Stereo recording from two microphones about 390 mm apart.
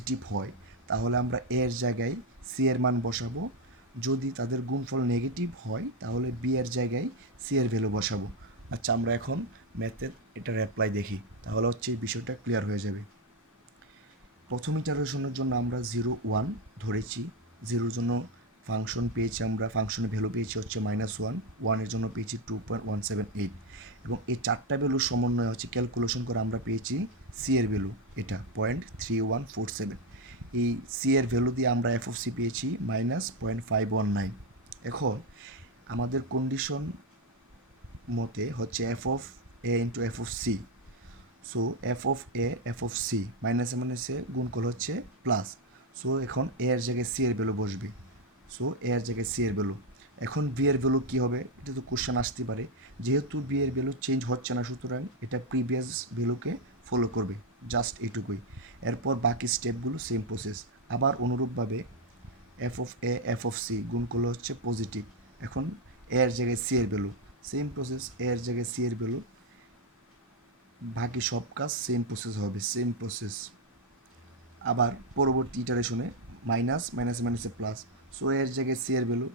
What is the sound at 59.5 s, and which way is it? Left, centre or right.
Speech, right.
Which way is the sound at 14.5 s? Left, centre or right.
Right.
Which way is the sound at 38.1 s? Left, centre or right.
Right.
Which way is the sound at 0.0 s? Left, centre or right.
Right.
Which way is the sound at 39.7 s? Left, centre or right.
Right.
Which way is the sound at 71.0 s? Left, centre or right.
Right.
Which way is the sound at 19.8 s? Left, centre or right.
Right.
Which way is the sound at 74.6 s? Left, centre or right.
Right.